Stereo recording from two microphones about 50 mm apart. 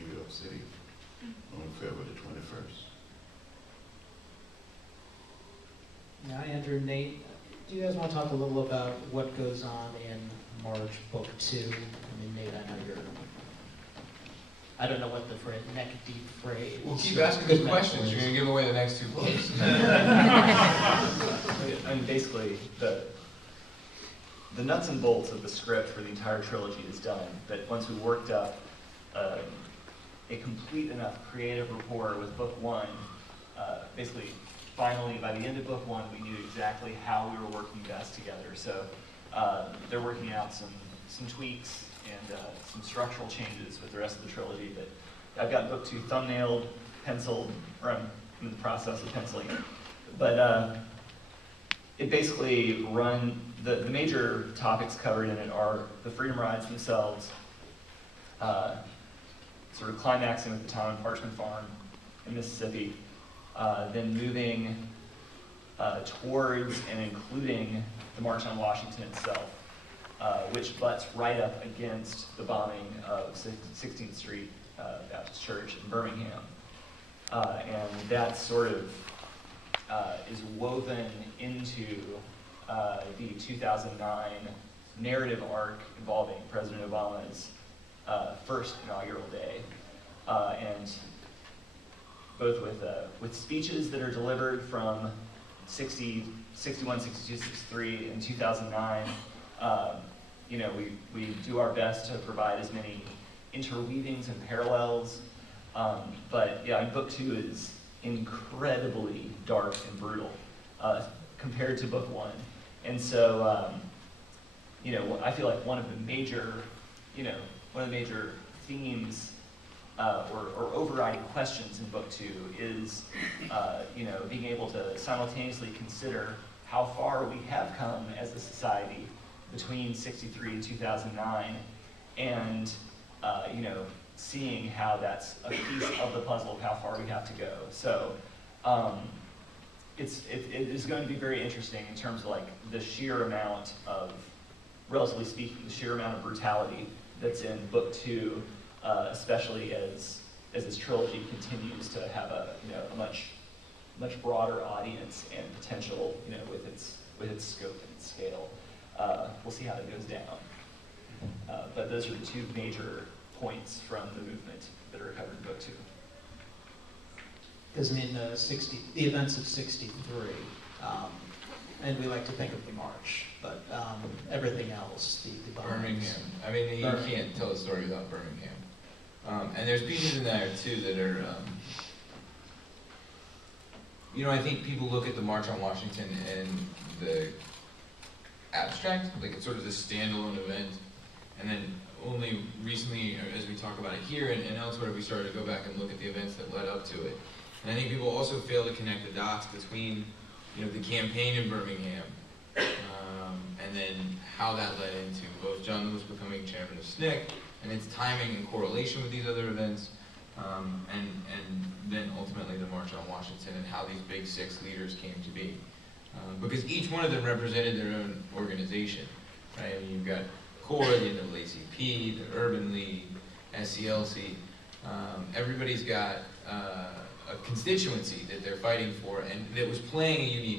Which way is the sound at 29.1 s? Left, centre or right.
Centre.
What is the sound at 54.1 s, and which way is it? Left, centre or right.
Speech, left.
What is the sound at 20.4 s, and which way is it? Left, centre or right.
Speech, right.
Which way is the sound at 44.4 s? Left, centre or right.
Left.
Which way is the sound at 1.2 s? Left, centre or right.
Centre.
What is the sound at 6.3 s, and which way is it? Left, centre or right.
Speech, left.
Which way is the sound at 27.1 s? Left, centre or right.
Centre.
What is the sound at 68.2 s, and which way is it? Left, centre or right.
Speech, left.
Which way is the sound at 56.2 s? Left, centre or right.
Centre.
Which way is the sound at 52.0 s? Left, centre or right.
Left.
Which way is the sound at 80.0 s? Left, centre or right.
Centre.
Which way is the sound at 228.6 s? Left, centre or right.
Centre.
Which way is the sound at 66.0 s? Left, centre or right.
Left.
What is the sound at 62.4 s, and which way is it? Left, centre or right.
Speech, left.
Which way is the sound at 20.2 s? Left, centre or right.
Centre.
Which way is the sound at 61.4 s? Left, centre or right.
Centre.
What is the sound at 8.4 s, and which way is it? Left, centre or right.
Speech, left.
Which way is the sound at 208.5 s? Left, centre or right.
Left.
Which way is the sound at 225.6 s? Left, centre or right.
Centre.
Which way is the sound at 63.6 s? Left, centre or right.
Centre.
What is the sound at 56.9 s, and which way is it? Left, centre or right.
Speech, left.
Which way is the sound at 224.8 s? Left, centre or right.
Centre.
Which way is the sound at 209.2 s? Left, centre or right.
Centre.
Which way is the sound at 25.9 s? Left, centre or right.
Left.